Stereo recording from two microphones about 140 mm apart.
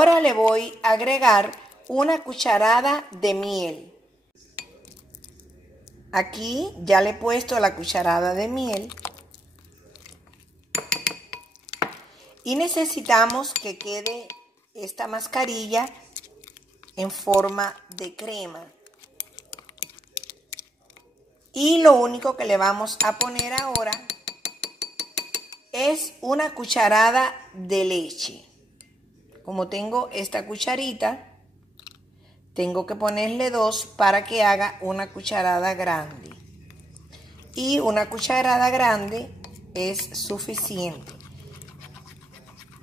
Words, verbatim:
Ahora le voy a agregar una cucharada de miel. Aquí ya le he puesto la cucharada de miel. Y necesitamos que quede esta mascarilla en forma de crema. Y lo único que le vamos a poner ahora es una cucharada de leche. Como tengo esta cucharita, tengo que ponerle dos para que haga una cucharada grande. Y una cucharada grande es suficiente.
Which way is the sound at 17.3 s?
15° left (ahead or behind).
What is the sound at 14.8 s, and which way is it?
A woman's voice, centre (ahead or behind).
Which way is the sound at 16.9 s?
Centre (ahead or behind).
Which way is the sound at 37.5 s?
Centre (ahead or behind).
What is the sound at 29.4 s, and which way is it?
A woman's voice, centre (ahead or behind).